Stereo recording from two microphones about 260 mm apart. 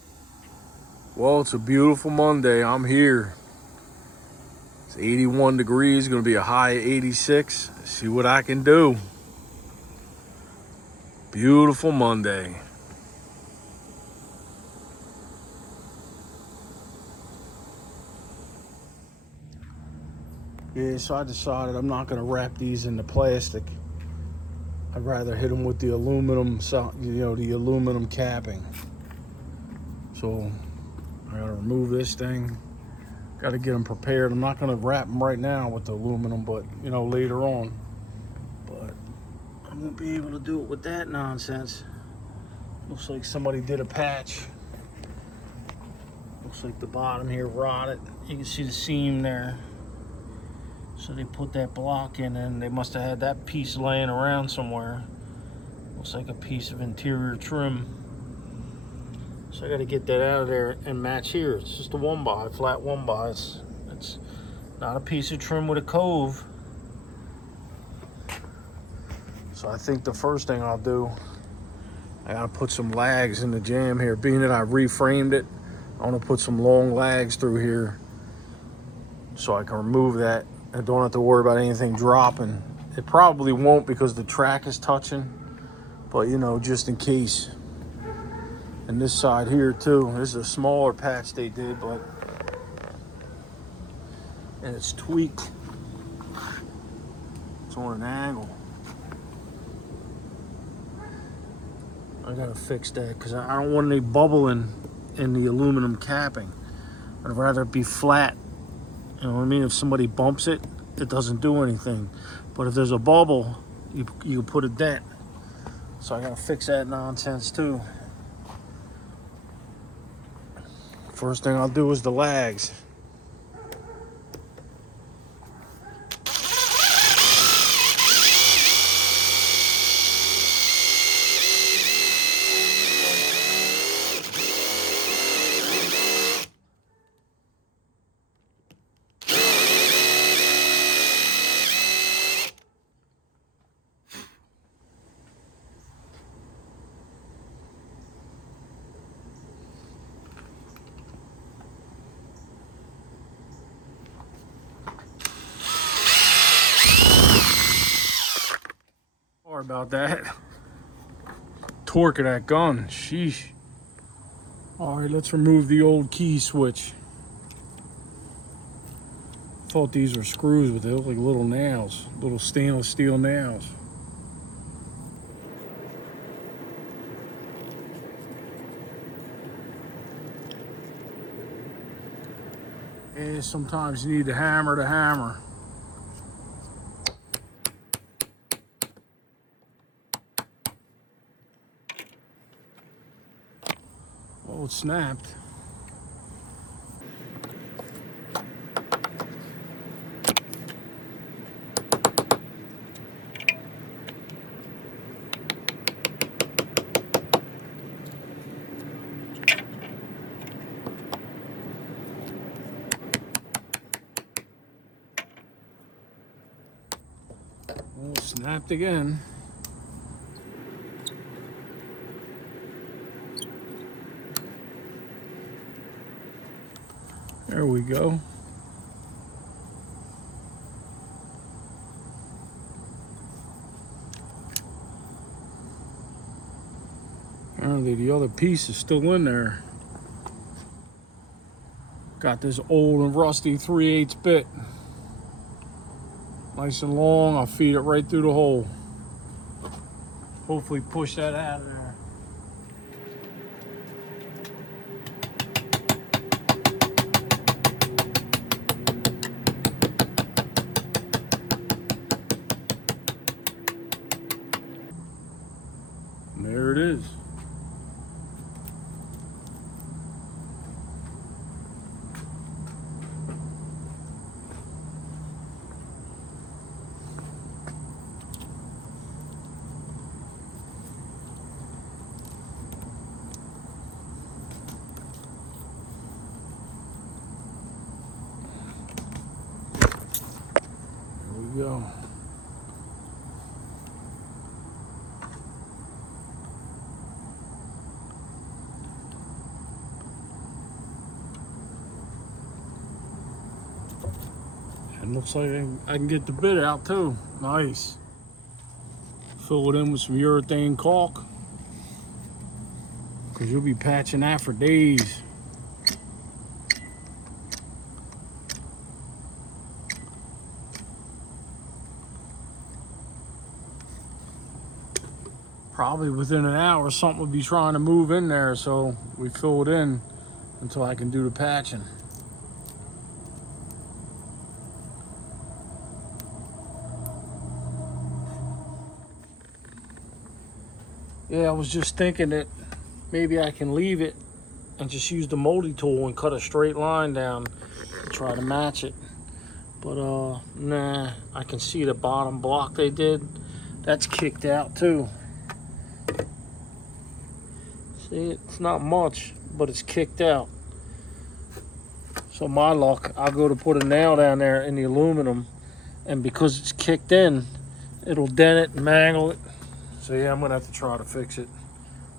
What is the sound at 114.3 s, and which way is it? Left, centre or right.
Speech, centre.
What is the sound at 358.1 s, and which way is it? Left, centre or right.
Speech, centre.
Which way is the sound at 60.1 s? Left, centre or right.
Centre.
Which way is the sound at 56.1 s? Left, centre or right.
Centre.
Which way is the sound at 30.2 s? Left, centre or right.
Centre.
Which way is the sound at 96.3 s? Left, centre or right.
Right.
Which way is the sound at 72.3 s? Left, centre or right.
Centre.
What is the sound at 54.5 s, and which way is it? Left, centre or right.
Speech, centre.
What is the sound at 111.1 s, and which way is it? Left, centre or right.
Speech, centre.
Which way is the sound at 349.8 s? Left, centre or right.
Centre.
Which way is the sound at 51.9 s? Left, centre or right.
Centre.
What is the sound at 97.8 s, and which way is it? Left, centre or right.
Speech, centre.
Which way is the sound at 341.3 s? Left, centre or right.
Centre.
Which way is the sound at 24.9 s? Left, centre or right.
Centre.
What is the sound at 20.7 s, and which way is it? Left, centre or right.
Speech, centre.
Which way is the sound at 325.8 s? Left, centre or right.
Centre.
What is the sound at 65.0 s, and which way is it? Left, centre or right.
Speech, centre.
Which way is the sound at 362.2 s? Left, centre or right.
Centre.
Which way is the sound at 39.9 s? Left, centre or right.
Centre.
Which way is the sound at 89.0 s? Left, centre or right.
Centre.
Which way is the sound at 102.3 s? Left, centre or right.
Centre.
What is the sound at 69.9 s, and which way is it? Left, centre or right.
Speech, centre.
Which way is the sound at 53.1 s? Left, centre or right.
Centre.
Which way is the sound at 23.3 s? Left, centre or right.
Centre.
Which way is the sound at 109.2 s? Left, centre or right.
Right.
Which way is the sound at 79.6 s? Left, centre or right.
Centre.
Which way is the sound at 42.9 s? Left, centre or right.
Centre.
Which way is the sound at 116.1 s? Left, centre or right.
Centre.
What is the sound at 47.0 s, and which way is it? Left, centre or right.
Speech, centre.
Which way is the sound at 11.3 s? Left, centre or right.
Centre.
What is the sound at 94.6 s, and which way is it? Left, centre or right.
Speech, centre.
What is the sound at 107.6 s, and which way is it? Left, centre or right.
Speech, centre.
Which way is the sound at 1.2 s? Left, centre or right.
Centre.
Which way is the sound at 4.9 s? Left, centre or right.
Centre.